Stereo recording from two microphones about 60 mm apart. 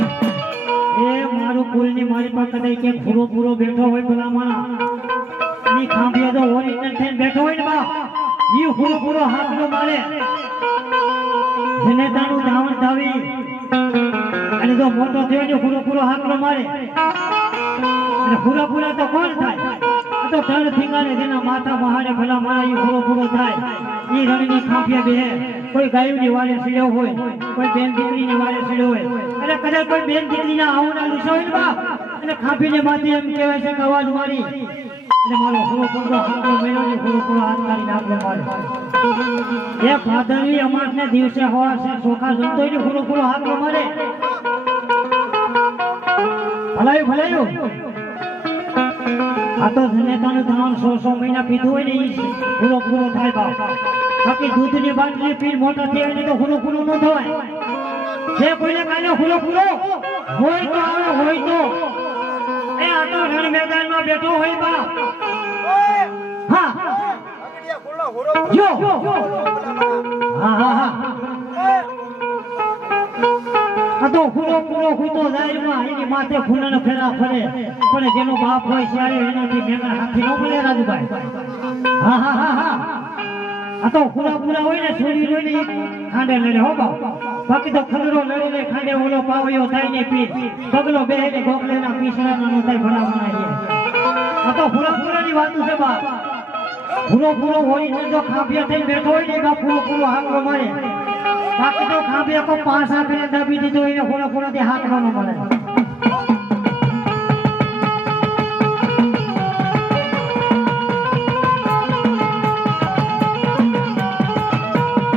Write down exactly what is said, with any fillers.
એ મારું કુલની મારી પાસે કદાચ કે પૂરો પૂરો બેઠો હોય ભલામણ ની ખાંભિયા તો ઓરિજિનલ થઈને બેઠો હોય ને બા ઈ પૂરો પૂરો હાથનો મારે જનેતાનું ધાવણ ધાવી અને જો મોટો થયો ને પૂરો પૂરો હાથનો મારે અને પૂરા પૂરા તો કોણ થાય તો ત્રણ ફિંગાને જેના માથા મહારે ભલા મારા ઈ પૂરો પૂરો થાય ઈ રણની ખાંભિયા બેહે કોઈ ગાયુની વારે સીડ્યો હોય કોઈ બેન દીકરીની વારે સીડ્યો હોય અને કદાચ કોઈ બેન દીકરીના આવના લુસો હોય ને બા અને ખાંભીને માથે એમ કહેવાય છે કે અવાજ મારી અને મારો પૂરો પૂરો હાથનો મહિનો ને પૂરો પૂરો હાથ કાઢીને આપણે મારે એ ભાદરવી અમાસને દિવસે હોવા છે ચોખા જમતો ને પૂરો પૂરો હાથનો મારે ભલાયું ભલાયું આ તો જનેતાનું ધાન સો સો મહિના પીધું હોય ને ઈ પૂરો પૂરો થાય બાપ બાકી દૂધની બાટલી પીને મોટા થયા ને તો પૂરો પૂરો ન થાય જે કોઈને કાલે પૂરો પૂરો હોય તો આવે હોય તો એ આ તો રણ મેદાનમાં બેઠો હોય બા હા જો હા હા હા આ તો પૂરો પૂરો ખૂતો જાહેરમાં એની માથે ફૂલનો ફેરા ફરે પણ જેનો બાપ હોય છે એનાથી મેના હાથી નો મળે રાજુભાઈ હા હા હા હા આ તો પૂરા પૂરા હોય ને છોડી રોઈને ખાંડે લડે હો બાપ બાકી તો ખંડરો લડીને ખાંડે ઓલો પાવયો થાય ને પી પગલો બેહે ને ગોખલેના પીસરાના નો થાય ભલા મનાય આ તો પૂરા પૂરાની વાત છે બાપ પૂરો પૂરો હોય ને જો ખાંભિયા થઈને બેઠો હોય ને બાપ પૂરો પૂરો હાથનો મારે બાકી તો ખાંભિયા કો પાંચ આંકડે દબી દીધો એને પૂરા પૂરાથી હાથનો ન મળે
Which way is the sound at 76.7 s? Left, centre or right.
Right.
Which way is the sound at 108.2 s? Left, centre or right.
Right.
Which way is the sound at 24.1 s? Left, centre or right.
Right.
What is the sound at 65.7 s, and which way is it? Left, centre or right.
Music, centre.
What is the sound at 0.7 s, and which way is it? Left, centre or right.
Music, right.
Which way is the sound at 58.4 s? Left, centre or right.
Right.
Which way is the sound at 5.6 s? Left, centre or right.
Right.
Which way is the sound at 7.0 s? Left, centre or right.
Right.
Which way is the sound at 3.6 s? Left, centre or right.
Right.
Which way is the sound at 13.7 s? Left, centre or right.
Right.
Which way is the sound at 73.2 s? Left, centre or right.
Right.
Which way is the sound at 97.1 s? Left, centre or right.
Right.